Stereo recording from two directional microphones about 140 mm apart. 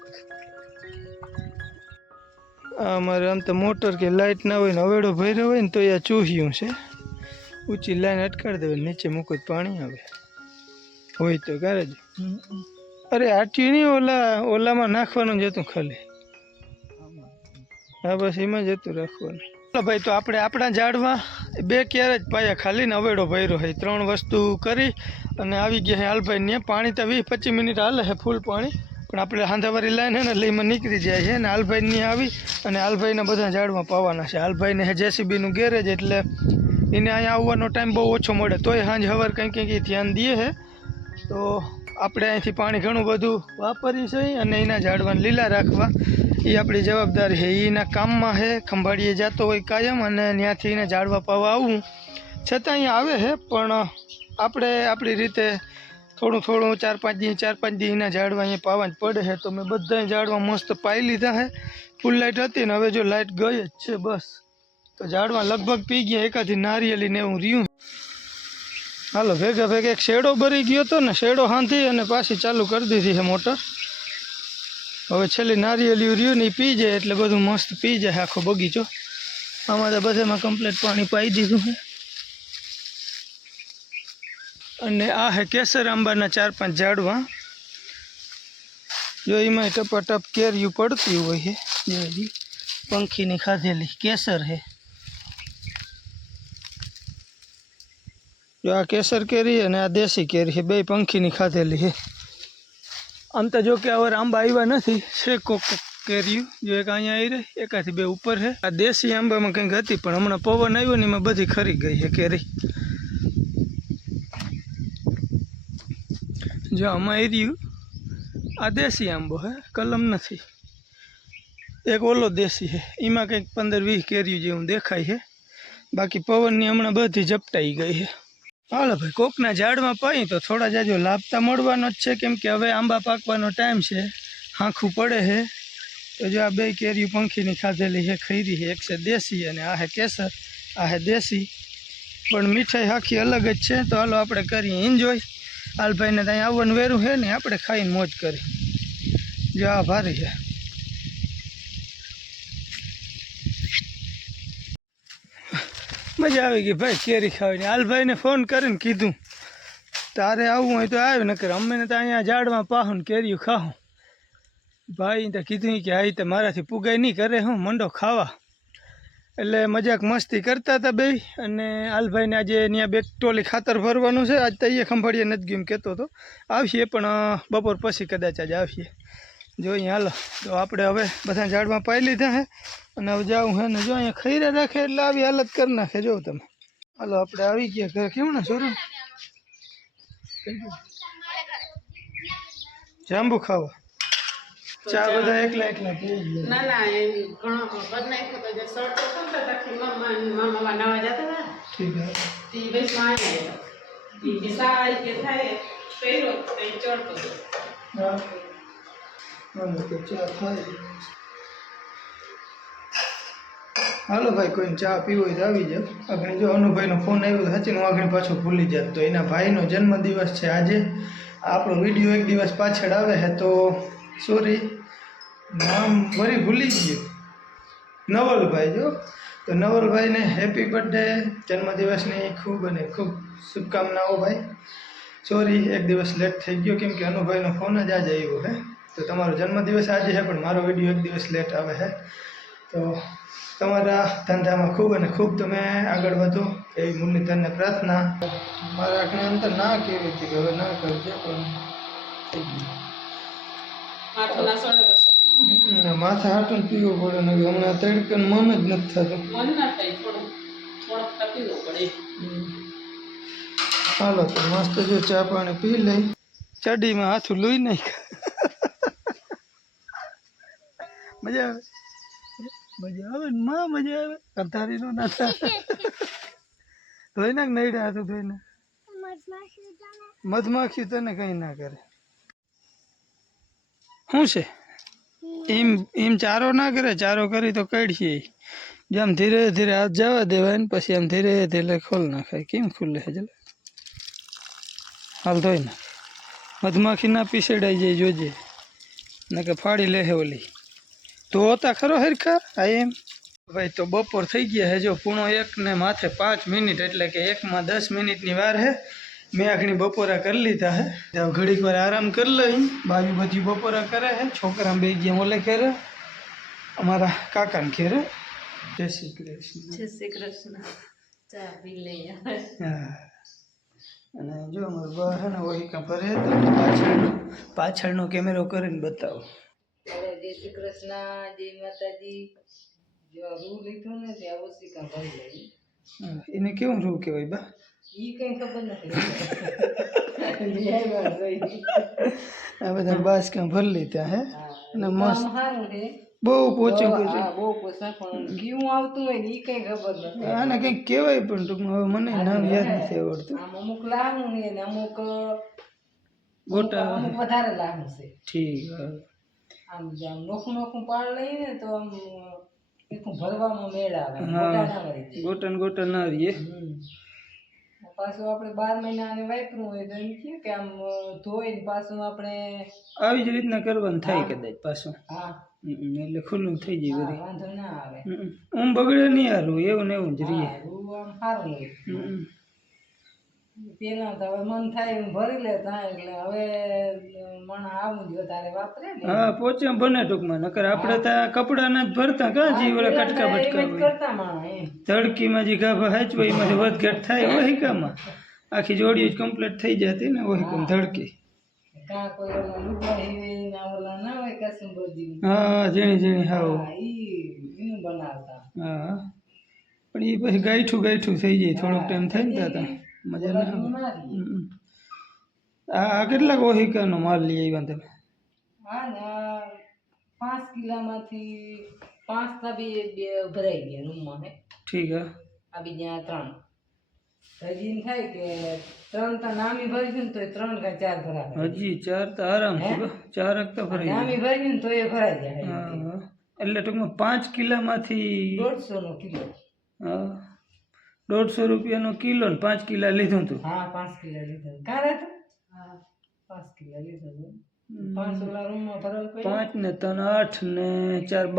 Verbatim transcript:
અમારે આમ તો મોટર કે લાઇટ ના હોય ને હવેડો ભર્યો હોય ને તો આ ચૂહ્યું છે. ઊંચી લાઈન અટકાડી દેવાય, નીચે મૂકો પાણી આવે હોય તો કરે જ. અરે આટ્યું નહીં, ઓલા ઓલામાં નાખવાનું જ હતું ખાલી. હા બસ એમાં જ હતું રાખવાનું. ભાઈ તો આપણે આપણા ઝાડમાં બે ક્યારે જ પાયા ખાલી ને અવેડો ભર્યો હોય. ત્રણ વસ્તુ કરી અને આવી ગયા હે હાલભાઈ ને. પાણી તો વીસ પચીસ મિનિટ હાલે છે ફૂલ પાણી, પણ આપણે હાંધાવાળી લાઈન હે ને એટલે એમાં નીકળી જાય છે. ને હાલભાઈની આવી અને હાલભાઈના બધા ઝાડમાં પાવાના છે. હાલભાઈને હે જેસીબીનું ગેરેજ એટલે એને અહીંયા આવવાનો ટાઈમ બહુ ઓછો મળે, તોય સાંજ સવાર કંઈક કંઈક ધ્યાન દઈએ છે. તો આપણે અહીંથી પાણી ઘણું બધું વાપરીએ છીએ અને એના ઝાડવાને લીલા રાખવા એ આપણી જવાબદારી છે. એના કામમાં છે, ખંભાળીએ જતો હોય કાયમ અને ત્યાંથી એને ઝાડવા પાવા આવવું. છતાં અહીંયા આવે છે પણ આપણે આપણી રીતે થોડું થોડું ચાર પાંચ દી ચાર પાંચ દી એના ઝાડવા અહીંયા પાવા જ પડે છે. તો મેં બધા ઝાડવા મસ્ત પાઈ લીધા છે. ફૂલ લાઇટ હતી ને હવે જો લાઇટ ગઈ જ છે બસ. તો ઝાડવા લગભગ પી ગયા, એકાદી નારિયેલી ને એવું રહ્યું. હાલો ભેગા ભેગા એક શેડો ભરી ગયો હતો ને, શેડો હાંધી અને પાછી ચાલુ કરી દીધી છે મોટર. હવે છેલ્લી નારિયેલી રહ્યું ને એ પી જાય એટલે બધું મસ્ત પી જાય આખો બગીચો. આમાં તો બધામાં કમ્પ્લીટ પાણી પાઈ દીધું છે. અને આ હે કેસર આંબાના ચાર પાંચ ઝાડવા. જો એમાં ટપાટપ કેરીયું પડતી હોય છે, જે પંખીની ખાધેલી કેસર છે. જો આ કેસર કેરી અને આ દેશી કેરી છે, બે પંખીની ખાધેલી છે. આમ તો જો કે હવે આંબા આવ્યા નથી, છે કોક કેરીયું. જો એક અહીંયા આવી રહી, એકાથી બે ઉપર છે. આ દેશી આંબામાં કંઈક હતી પણ હમણાં પવન આવ્યો ને એમાં બધી ખરી ગઈ છે કેરી. જો આમાં આવી રહ્યું આ દેશી આંબો હે, કલમ નથી. એક ઓલો દેશી છે, એમાં કંઈક પંદર વીસ કેરીયું જેવું દેખાય છે. બાકી પવનની હમણાં બધી ઝપટાઈ ગઈ છે. હાલો ભાઈ, કોકના ઝાડમાં પાઈ તો થોડા જાજો લાભતા મળવાનો જ છે, કેમ કે હવે આંબા પાકવાનો ટાઈમ છે, આંખું પડે છે. તો જો આ બે કેરીયું પંખીની ખાધેલી છે, ખૈરી છે. એક છે દેશી અને આ હે કેસર, આ હે દેશી. પણ મીઠાઈ આખી અલગ જ છે. તો હાલો આપણે કરીએ એન્જોય. હાલભાઈને ત્યાં આવવાનું વેરું છે ને, આપણે ખાઈને મોજ કરી. જો આ ભારી છે. મજા આવી ગઈ ભાઈ કેરી ખાવીને. હાલભાઈને ફોન કરીને કીધું તારે આવવું હોય તો આવ્યું, નકર અમે તો અહીંયા ઝાડમાં પાહું ને કેરીયું ખાવું. ભાઈ તો કીધું કે આ તો મારાથી પુગાઈ નહીં કરે, હું મંડો ખાવા. એટલે મજાક મસ્તી કરતા હતા બે. અને હાલભાઈને આજે ત્યાં બે ટોલી ખાતર ભરવાનું છે. આજ તો અહીંયા ખંભાળીએ નથી ગયું કહેતો હતો. આવીએ પણ બપોર પછી કદાચ આજે આવીએ. જોઈએ હાલો. તો આપણે હવે બધા ઝાડમાં પાઈ લીધા છે અને હવે જાઉં હે ને. જો અહીંયા ખૈરા રાખે એટલે આવી હાલત કરી નાખે. જો તમે હાલો આપણે આવી ગયા ઘરે. કેવું ને સોરું જાંબુ ખાવા ચા બધા એકલા એકલા પી ગયા. ના ના એ ઘણો બદ નાખ્યો તો જે શર્ટ તો તો તખી મમ્મા મમ્મા નવા જતા હતા. ઠીક છે. તી બસ માં આવ્યો. તી જે સારી કે થાય પહેરો તે ચડતો. હા મને તો ચા ખાઈ. હાલો ભાઈ, કોઈને ચા પીવો હોય તો આવી જાવ. આગળ જો અનુભાઈનો ફોન આવ્યો તો સચિન આગળ પાછો ભૂલી જાય. તો એના ભાઈનો જન્મદિવસ છે આજે. આપણો વિડીયો એક દિવસ પાછળ આવે છે તો સોરી નામ વળી ભૂલી ગયો. નવલભાઈ જો તો નવલભાઈને હેપી બર્થડે, જન્મદિવસની ખૂબ અને ખૂબ શુભકામનાઓ ભાઈ. સોરી એક દિવસ લેટ થઈ ગયો કેમ કે અનુભાઈનો ફોન જ આજે આવ્યો હે. તો તમારો જન્મદિવસ આજે છે પણ મારો વિડીયો એક દિવસ લેટ આવે છે. તો તમારા ધંધામાં ખૂબ અને ખૂબ તમે આગળ વધો એવી મુરલીધરને પ્રાર્થના. મારા આંખની અંદર ના કેવી હતી કે હવે ના કરજે પણ થઈ ગયું. માથા હાટું પીવું પડે ને હમણાં તડકે મન જ નથી થતું. હાલો તો મસ્ત જો ચા પાણી પી લઈ. ચડીમાં હાથું લોહી નહીં મજા આવે મજા આવે માં મજા આવે. અંધારી નો નાતા ધોઈ નાખ નઈડે હાથું ધોઈને. મધમાખી તને કઈ ના કરે. શું છે એમ એમ ચારો ના કરે. ચારો કરી તો કઢીએ જેમ ધીરે ધીરે હાથ જવા દેવાય ને પછી આમ ધીરે ધીરે ખોલ નાખાય. કેમ ખુલ્લે છે જલે હાલ ધોઈ નાખ. મધમાખી ના પીસેડાઈ જાય જોજે ને કે ફાડી લે ઓલી. ધોતા ખરો હરખા આ એમ ભાઈ. તો બપોર થઈ ગયા હે જો પૂણો એક ને માથે પાંચ મિનિટ એટલે કે એકમાં દસ મિનિટની વાર હે. મેં આખણી બપોરા કરી લીધા હે. ઘડીક વાર આરામ કરી લઈ. બાજુ બધી બપોરા કરે હે. છોકરા બે ગયા ઓલે ઘેરે અમારા કાકાને ઘેરે. જય શ્રી કૃષ્ણ. જય શ્રી કૃષ્ણ. ચા પી લઈએ. હા અને જો અમારે બા હે ને વહી કાં ભરે તો પાછળનો પાછળનો કેમેરો કરીને બતાવો. જય શ્રી કૃષ્ણ. જય માતાજી. જો રૂ લીધો ને ત્યાં ઓછી કાં ભરી લઈ. એને કેવું રૂ કહેવાય બા? ઈ કઈ ખબર નથી. આ બધા બાસ કાં ભરી લીધા હે અને મસ્ત બહુ પોચું પોચું બહુ પોચા પણ કેવું આવતું હોય ને ઈ કઈ ખબર નથી. આને કંઈક કહેવાય પણ ટૂંકમાં હવે મને નામ યાદ નથી આવડતું. આમ અમુક લાહું ને અમુક ગોટા અમુક વધારે લાહું છે. ઠીક. આમ આમ નોખું નોખું પાડ લઈને તો આમ એકું ભરવામાં મેળ આવે. ગોટા ના વળી ગોટા ને ગોટા ના રહીએ. પાછું આપણે બાર મહિના ને વાપરવું હોય તો એમ થયું કે આમ ધોઈને પાછું આપણે આવી જ રીતના કરવાનું થાય કદાચ પાછું. હા એટલે ખુલ્લું થઈ જાય. બધી વાંધો ના આવે. ઊંઘ બગડે નહીં હારું એવું ને એવું જ રહીએ. આમ સારું હોય. પેલા તો હવે મન થાય એમ ભરી લે થાય એટલે હવે મણ આવું જ વધારે વાપરે ને. હા પોચે બને ટૂંકમાં. નકર આપણે ત્યાં કપડા ના જ ભરતા કા જી ઓલા કટકા બટકા કરતા માણસ તડકીમાં જે ગાભા હાચવા એમાંથી વધઘટ થાય વહી કામાં આખી જોડી જ કમ્પ્લીટ થઈ જતી ને વહી કામ ધડકી. કા કોઈ ઓલા લુગડા હેવી ના ઓલા ના હોય કસુંબરજી. હા ઝીણી ઝીણી હાવ ઈ એનું બનાવતા. હા પણ એ પછી ગાયઠું ગાયઠું થઈ જાય થોડોક ટાઈમ થઈ ને તા મજા ના આવે. આ કેટલાક ઓહિકાનો માલ લઈ આવ્યા તમે? હા ને પાંચ કિલોમાંથી પાંચ તા બી બે ભરાઈ ગયા રૂમમાં હે. ઠીક હે. આ બીજા ત્રણ હજી થાય કે ત્રણ તો નામી ભરી ને તો ત્રણ કા ચાર ભરાય. હજી ચાર તો આરામથી ચાર તો ભરાય. નામી ભરી ને તો એ ભરાઈ જાય. હા એટલે ટૂંકમાં પાંચ કિલોમાંથી દોઢસો નો કિલો. હા દોઢસો રૂપિયાનો કિલો ને પાંચ કિલા લીધું હતું. હા પાંચ કિલા લીધું. કારે તો હા પાંચ કિલા લીધું. પાંચ ઓલા રૂમમાં ભરાવ. પાંચ ને ત્રણ આઠ ને ચાર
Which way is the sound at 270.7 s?
25° left (ahead or behind).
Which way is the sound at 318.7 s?
5° right (ahead or behind).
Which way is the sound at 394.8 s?
10° right (ahead or behind).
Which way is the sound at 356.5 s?
10° right (ahead or behind).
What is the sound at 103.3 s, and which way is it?
Speech, 10° right (ahead or behind).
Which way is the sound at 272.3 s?
25° left (ahead or behind).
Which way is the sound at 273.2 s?
10° left (ahead or behind).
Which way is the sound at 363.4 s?
Centre (ahead or behind).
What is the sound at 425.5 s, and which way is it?
Speech, 10° left (ahead or behind).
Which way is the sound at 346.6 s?
30° right (ahead or behind).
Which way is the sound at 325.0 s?
15° left (ahead or behind).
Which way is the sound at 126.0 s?
40° right (ahead or behind).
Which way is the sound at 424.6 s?
15° right (ahead or behind).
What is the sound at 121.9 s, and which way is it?
Speech, 20° right (ahead or behind).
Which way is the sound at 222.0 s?
Centre (ahead or behind).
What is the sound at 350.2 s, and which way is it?
Speech, 15° right (ahead or behind).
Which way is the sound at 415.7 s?
15° right (ahead or behind).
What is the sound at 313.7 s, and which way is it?
Speech, 5° right (ahead or behind).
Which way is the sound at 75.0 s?
Centre (ahead or behind).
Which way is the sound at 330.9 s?
10° left (ahead or behind).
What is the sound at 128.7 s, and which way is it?
Speech, 5° right (ahead or behind).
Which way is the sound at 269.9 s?
30° left (ahead or behind).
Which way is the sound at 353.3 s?
20° right (ahead or behind).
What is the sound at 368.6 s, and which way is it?
Speech, 5° right (ahead or behind).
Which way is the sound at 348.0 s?
Centre (ahead or behind).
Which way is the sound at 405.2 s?
10° right (ahead or behind).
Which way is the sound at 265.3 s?
30° right (ahead or behind).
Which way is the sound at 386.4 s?
5° left (ahead or behind).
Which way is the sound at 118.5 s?
10° right (ahead or behind).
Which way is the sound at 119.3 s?
5° right (ahead or behind).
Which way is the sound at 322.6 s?
10° left (ahead or behind).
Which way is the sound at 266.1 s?
5° right (ahead or behind).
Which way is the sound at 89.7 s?
10° right (ahead or behind).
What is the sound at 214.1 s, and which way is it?
A man's voice, 5° right (ahead or behind).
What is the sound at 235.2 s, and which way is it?
A man's voice, 5° right (ahead or behind).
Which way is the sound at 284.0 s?
10° right (ahead or behind).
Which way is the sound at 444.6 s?
5° left (ahead or behind).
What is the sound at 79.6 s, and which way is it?
Speech, 15° left (ahead or behind).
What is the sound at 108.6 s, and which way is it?
Speech, 15° right (ahead or behind).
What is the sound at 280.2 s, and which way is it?
Speech, 25° left (ahead or behind).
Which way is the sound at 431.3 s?
15° right (ahead or behind).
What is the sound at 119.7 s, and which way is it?
Speech, 20° right (ahead or behind).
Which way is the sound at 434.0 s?
10° left (ahead or behind).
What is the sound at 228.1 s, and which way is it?
A man's voice, centre (ahead or behind).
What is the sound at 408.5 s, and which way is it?
A man's voice, 15° right (ahead or behind).